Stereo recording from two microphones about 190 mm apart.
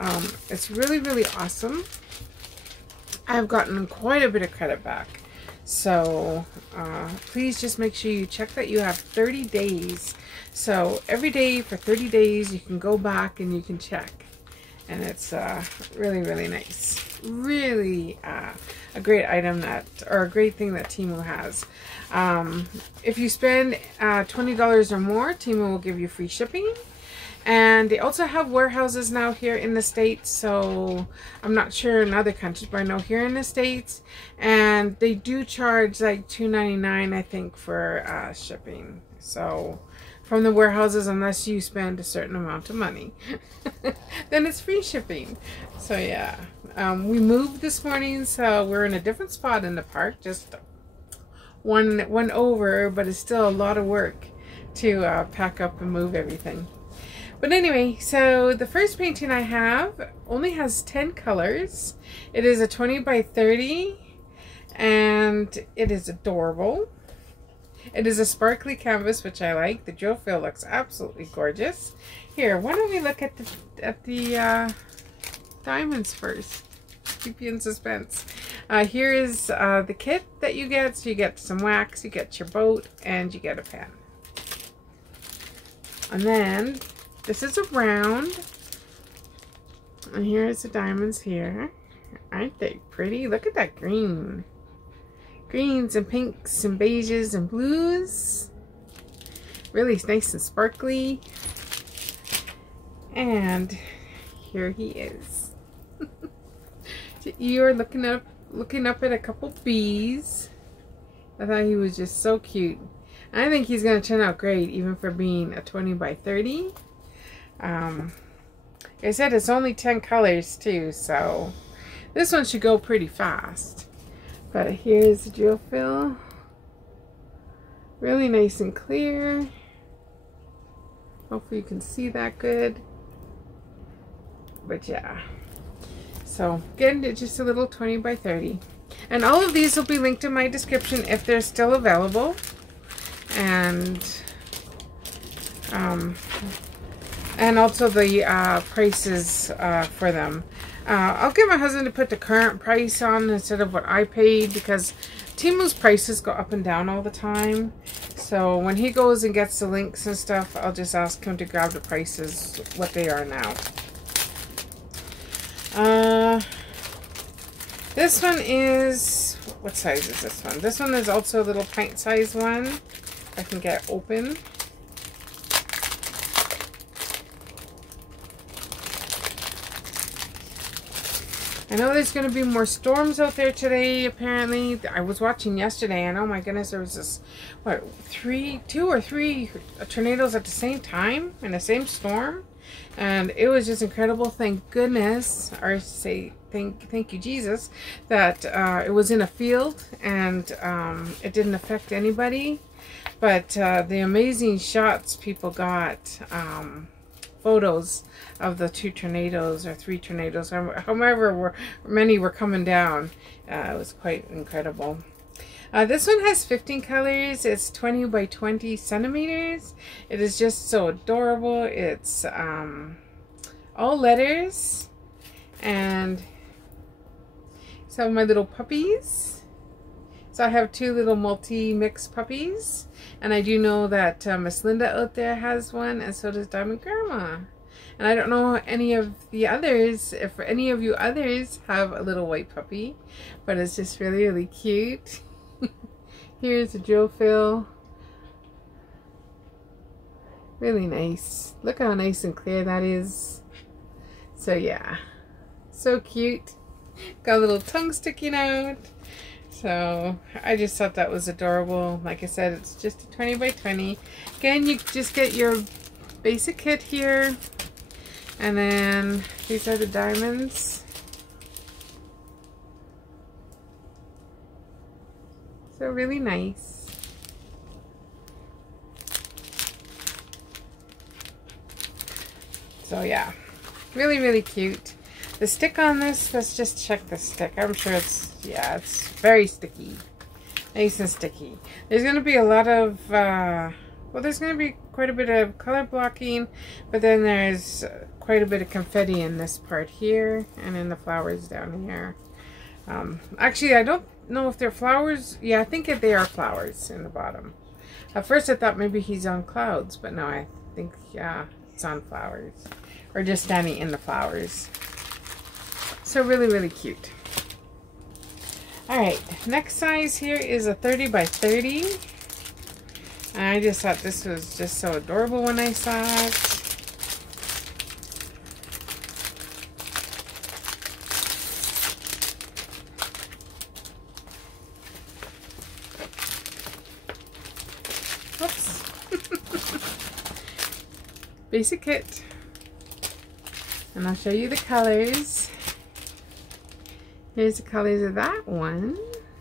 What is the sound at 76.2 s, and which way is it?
Speech, centre (ahead or behind).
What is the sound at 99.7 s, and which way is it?
Speech, 5° right (ahead or behind).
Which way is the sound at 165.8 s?
Centre (ahead or behind).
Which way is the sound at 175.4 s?
Centre (ahead or behind).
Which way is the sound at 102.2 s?
40° right (ahead or behind).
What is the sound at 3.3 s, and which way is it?
Speech, centre (ahead or behind).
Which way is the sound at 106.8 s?
5° left (ahead or behind).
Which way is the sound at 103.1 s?
5° right (ahead or behind).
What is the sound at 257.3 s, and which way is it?
Speech, 5° left (ahead or behind).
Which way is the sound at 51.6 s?
Centre (ahead or behind).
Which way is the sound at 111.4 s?
5° left (ahead or behind).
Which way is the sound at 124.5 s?
10° right (ahead or behind).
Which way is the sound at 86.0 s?
Centre (ahead or behind).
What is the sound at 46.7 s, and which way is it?
A woman's voice, centre (ahead or behind).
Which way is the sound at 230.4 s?
Centre (ahead or behind).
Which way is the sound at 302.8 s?
Centre (ahead or behind).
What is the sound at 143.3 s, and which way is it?
Speech, centre (ahead or behind).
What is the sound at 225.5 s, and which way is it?
Speech, centre (ahead or behind).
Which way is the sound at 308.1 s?
Centre (ahead or behind).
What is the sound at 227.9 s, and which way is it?
Speech, centre (ahead or behind).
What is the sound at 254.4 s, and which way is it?
Speech, 10° left (ahead or behind).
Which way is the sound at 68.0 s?
Centre (ahead or behind).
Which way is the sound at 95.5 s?
Centre (ahead or behind).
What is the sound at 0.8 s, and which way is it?
Speech, centre (ahead or behind).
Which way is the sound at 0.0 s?
Centre (ahead or behind).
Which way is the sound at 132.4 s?
25° right (ahead or behind).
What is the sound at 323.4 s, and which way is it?
Speech, centre (ahead or behind).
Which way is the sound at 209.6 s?
Centre (ahead or behind).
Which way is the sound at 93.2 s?
5° right (ahead or behind).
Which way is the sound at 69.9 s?
Centre (ahead or behind).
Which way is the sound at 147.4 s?
Centre (ahead or behind).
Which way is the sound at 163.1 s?
Centre (ahead or behind).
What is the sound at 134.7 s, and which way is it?
Speech, 30° right (ahead or behind).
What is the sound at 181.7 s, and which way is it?
Speech, centre (ahead or behind).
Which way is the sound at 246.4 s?
10° left (ahead or behind).